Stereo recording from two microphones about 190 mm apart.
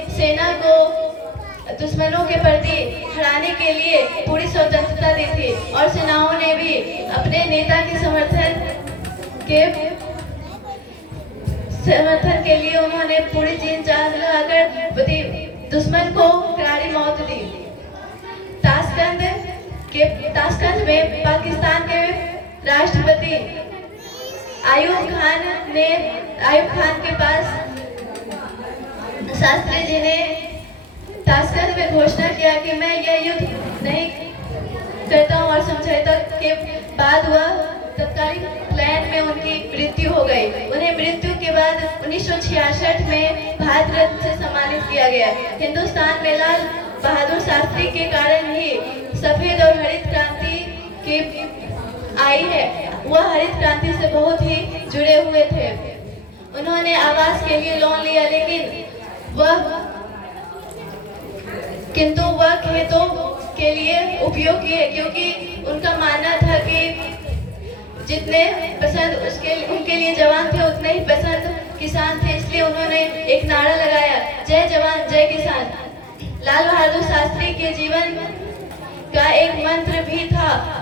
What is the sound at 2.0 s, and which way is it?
Speech, 55° left (ahead or behind).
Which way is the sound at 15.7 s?
55° left (ahead or behind).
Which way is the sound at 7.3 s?
55° left (ahead or behind).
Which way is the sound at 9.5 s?
55° left (ahead or behind).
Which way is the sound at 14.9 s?
55° left (ahead or behind).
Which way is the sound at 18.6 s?
55° left (ahead or behind).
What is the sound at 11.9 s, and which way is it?
Speech, 55° left (ahead or behind).